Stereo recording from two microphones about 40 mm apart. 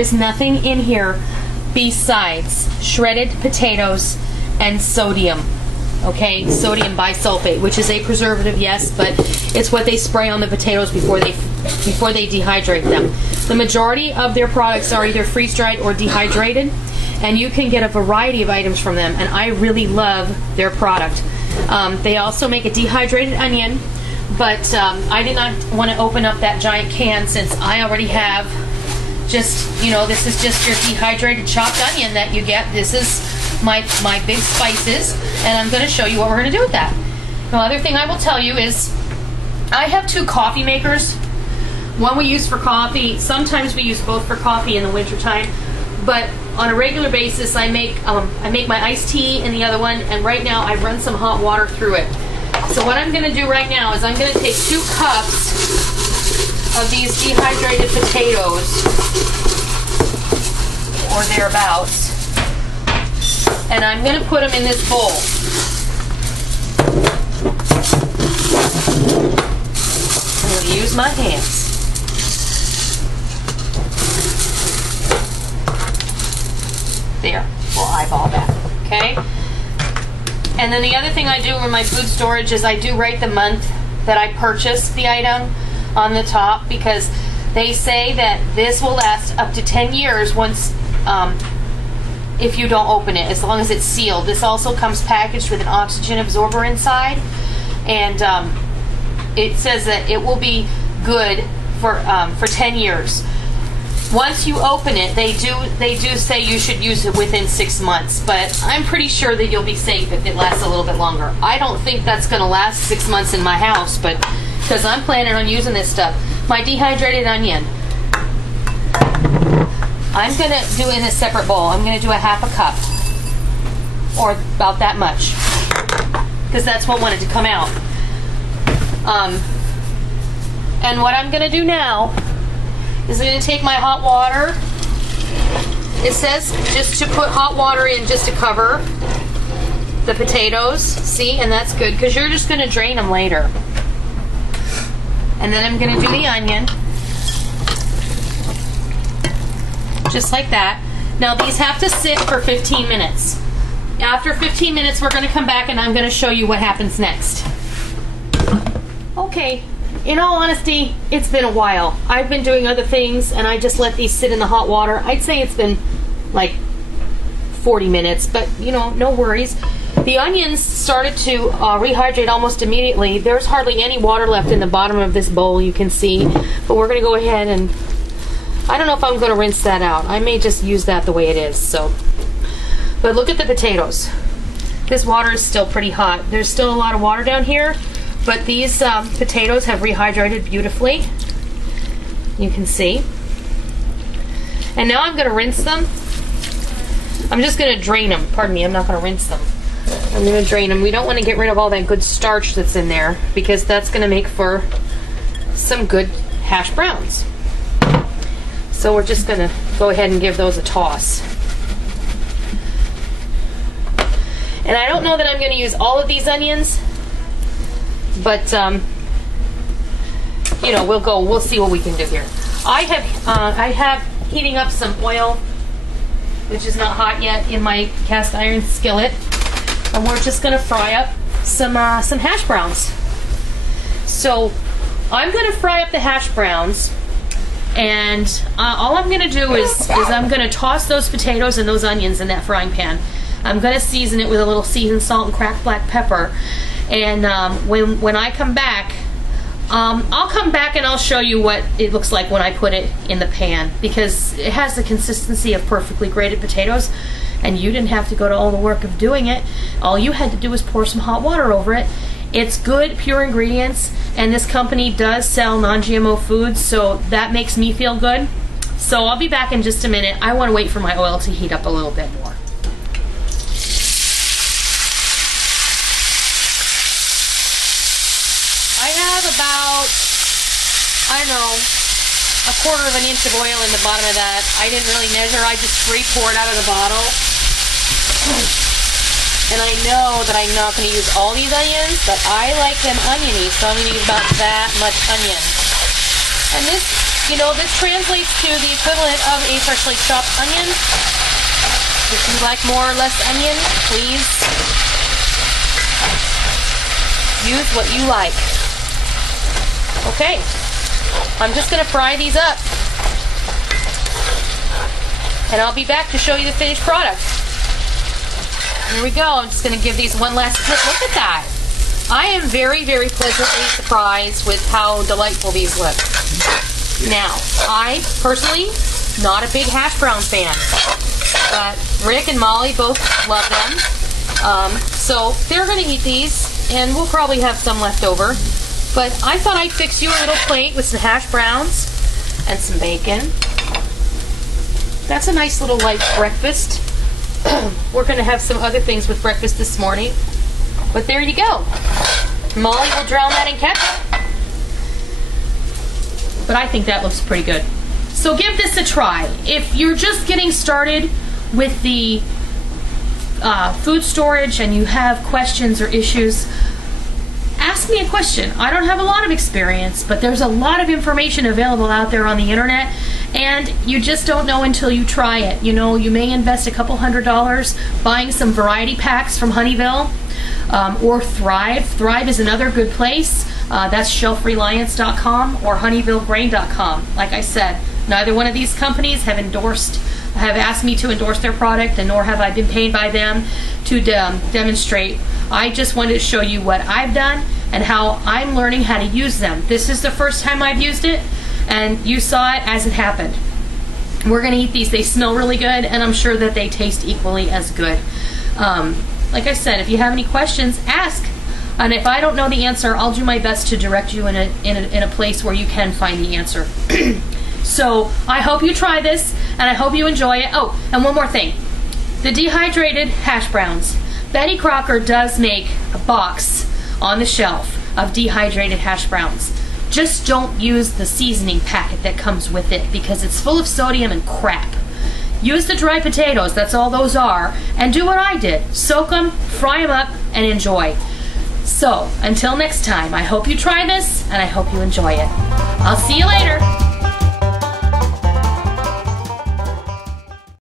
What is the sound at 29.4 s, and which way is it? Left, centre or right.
Speech, centre.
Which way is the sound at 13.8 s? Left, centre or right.
Right.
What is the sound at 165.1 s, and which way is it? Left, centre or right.
A woman's voice, right.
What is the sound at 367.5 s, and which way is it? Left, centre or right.
A woman's voice, centre.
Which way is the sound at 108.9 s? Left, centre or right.
Centre.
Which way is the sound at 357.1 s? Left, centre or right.
Centre.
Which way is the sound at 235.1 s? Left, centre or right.
Right.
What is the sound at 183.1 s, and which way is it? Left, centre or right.
A woman's voice, centre.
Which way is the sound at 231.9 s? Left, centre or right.
Right.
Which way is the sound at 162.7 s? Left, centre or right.
Right.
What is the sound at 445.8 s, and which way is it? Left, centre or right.
Music, centre.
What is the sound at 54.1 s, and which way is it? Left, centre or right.
Speech, right.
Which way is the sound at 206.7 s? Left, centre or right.
Right.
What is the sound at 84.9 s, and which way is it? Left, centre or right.
Speech, centre.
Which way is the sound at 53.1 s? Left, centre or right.
Centre.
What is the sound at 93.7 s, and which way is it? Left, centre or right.
Speech, centre.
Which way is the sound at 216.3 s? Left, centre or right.
Right.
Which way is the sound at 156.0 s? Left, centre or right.
Right.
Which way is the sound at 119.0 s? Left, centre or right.
Centre.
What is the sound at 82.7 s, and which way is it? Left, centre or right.
A woman's voice, right.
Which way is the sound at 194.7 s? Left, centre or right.
Centre.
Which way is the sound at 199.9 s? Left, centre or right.
Centre.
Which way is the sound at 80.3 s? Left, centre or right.
Centre.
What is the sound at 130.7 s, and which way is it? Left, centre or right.
A woman's voice, right.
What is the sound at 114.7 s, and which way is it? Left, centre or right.
A woman's voice, right.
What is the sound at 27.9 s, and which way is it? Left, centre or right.
A woman's voice, right.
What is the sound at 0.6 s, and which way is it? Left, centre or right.
Speech, right.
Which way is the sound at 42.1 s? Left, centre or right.
Right.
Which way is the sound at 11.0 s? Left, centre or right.
Centre.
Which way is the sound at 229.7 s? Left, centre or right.
Centre.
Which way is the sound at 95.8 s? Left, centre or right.
Centre.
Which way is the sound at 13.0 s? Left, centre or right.
Centre.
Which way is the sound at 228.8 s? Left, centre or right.
Centre.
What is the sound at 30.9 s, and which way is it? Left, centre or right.
A woman's voice, right.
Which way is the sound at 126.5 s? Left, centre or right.
Right.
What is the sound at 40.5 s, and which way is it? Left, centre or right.
A woman's voice, right.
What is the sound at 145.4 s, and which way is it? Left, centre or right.
A woman's voice, right.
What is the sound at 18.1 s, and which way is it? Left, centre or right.
Speech, right.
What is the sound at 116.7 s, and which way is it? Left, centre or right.
A woman's voice, centre.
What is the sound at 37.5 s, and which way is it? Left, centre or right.
A woman's voice, right.